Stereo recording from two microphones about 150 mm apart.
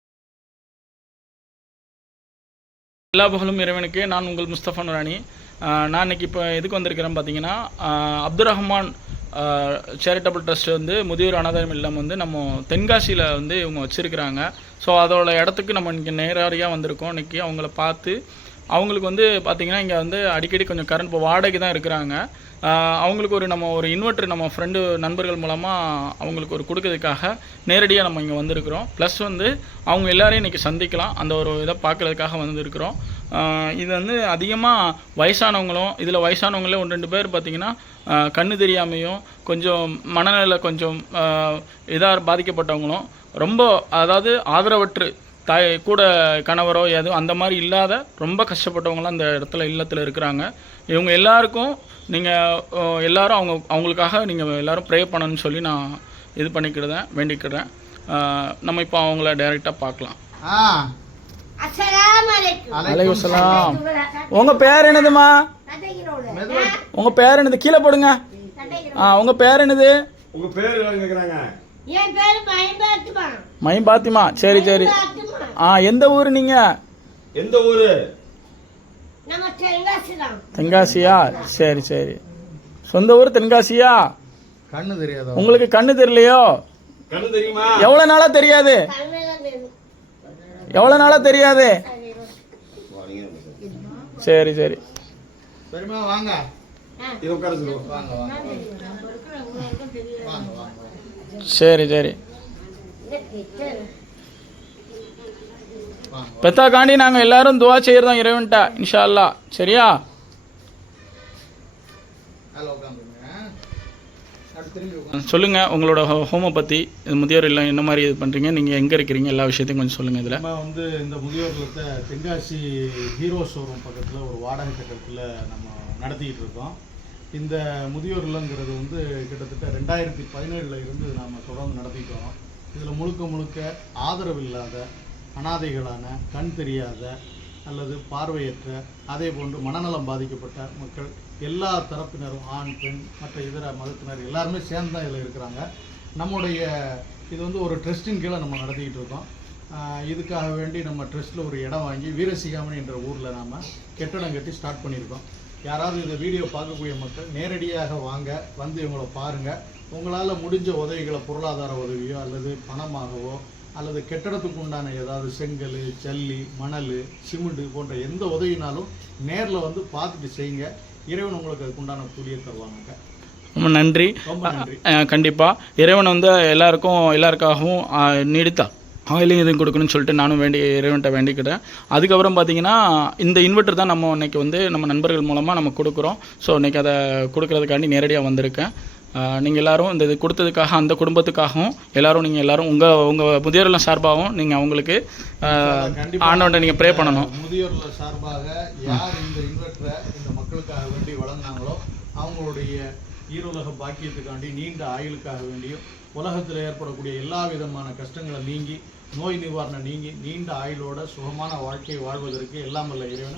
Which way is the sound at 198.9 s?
10° left (ahead or behind).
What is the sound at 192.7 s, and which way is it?
Speech, 10° left (ahead or behind).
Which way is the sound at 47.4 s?
10° left (ahead or behind).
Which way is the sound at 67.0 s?
25° left (ahead or behind).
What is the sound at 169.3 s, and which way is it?
Speech, 5° right (ahead or behind).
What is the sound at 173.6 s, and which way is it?
Speech, centre (ahead or behind).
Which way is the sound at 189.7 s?
10° left (ahead or behind).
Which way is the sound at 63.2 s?
15° left (ahead or behind).